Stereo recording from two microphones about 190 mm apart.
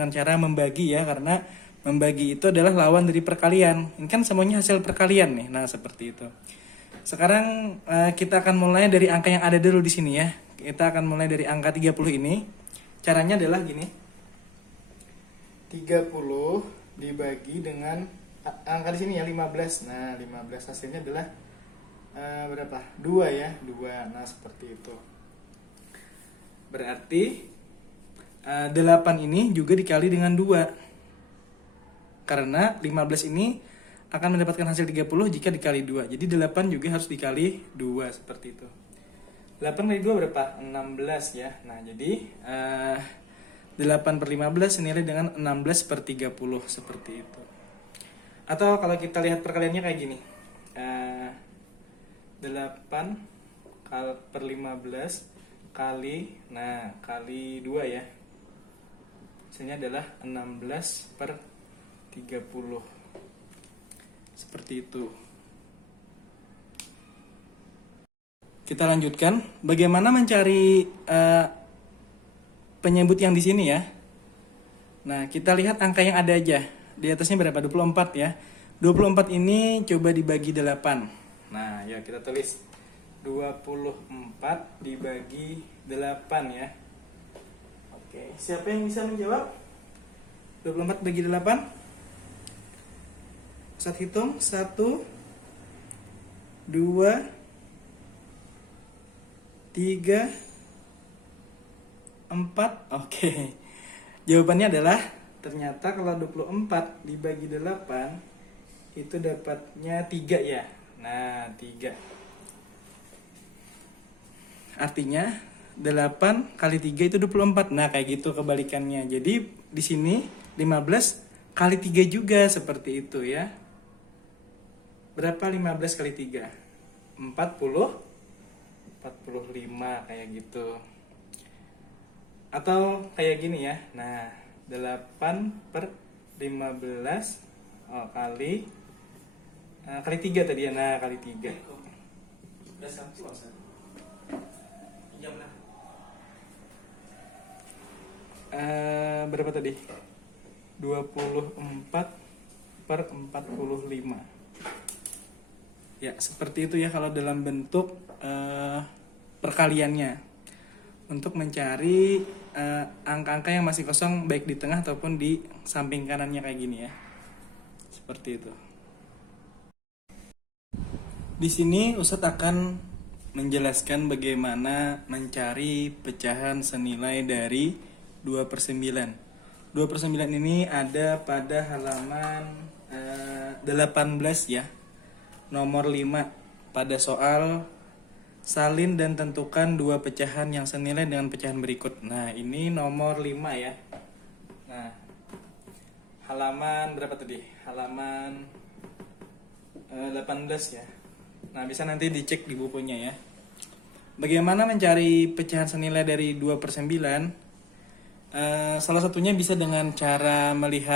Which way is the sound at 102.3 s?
40° left (ahead or behind).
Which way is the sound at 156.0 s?
55° left (ahead or behind).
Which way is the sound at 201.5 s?
55° left (ahead or behind).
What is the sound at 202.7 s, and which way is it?
Speech, 30° left (ahead or behind).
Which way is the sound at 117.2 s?
50° left (ahead or behind).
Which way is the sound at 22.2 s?
55° left (ahead or behind).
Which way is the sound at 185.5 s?
60° left (ahead or behind).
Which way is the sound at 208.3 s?
40° left (ahead or behind).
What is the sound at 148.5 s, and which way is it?
Speech, 55° left (ahead or behind).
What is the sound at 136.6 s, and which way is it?
Speech, 55° left (ahead or behind).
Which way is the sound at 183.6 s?
55° left (ahead or behind).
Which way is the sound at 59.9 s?
50° left (ahead or behind).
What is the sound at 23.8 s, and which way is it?
A man's voice, 55° left (ahead or behind).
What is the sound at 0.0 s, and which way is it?
A man's voice, 45° left (ahead or behind).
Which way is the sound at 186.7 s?
35° left (ahead or behind).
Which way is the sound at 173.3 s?
35° left (ahead or behind).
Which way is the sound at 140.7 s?
55° left (ahead or behind).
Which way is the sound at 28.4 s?
60° left (ahead or behind).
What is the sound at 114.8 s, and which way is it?
Speech, 55° left (ahead or behind).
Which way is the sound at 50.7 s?
55° left (ahead or behind).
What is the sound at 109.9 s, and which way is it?
Speech, 60° left (ahead or behind).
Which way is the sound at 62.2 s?
50° left (ahead or behind).